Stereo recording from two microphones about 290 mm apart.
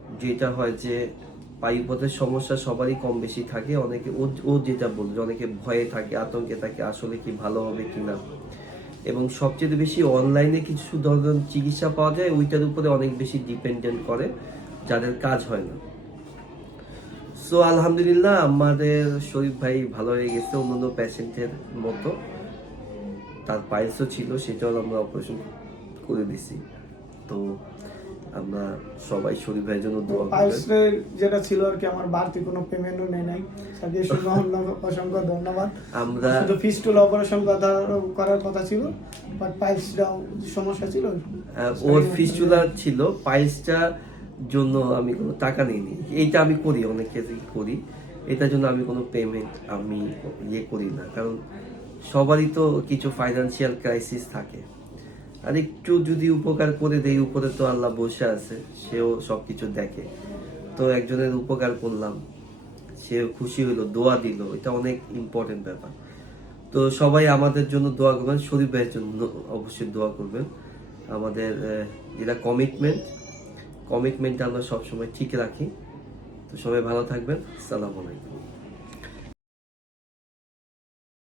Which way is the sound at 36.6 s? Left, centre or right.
Centre.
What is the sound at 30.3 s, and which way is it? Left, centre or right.
A man's voice, centre.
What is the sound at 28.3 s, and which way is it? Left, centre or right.
Speech, centre.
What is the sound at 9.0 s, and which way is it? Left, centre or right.
Speech, centre.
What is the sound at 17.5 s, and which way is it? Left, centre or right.
Speech, centre.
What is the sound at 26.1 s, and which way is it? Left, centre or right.
Speech, centre.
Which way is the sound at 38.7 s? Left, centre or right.
Centre.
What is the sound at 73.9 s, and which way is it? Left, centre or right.
Speech, centre.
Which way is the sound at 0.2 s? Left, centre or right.
Centre.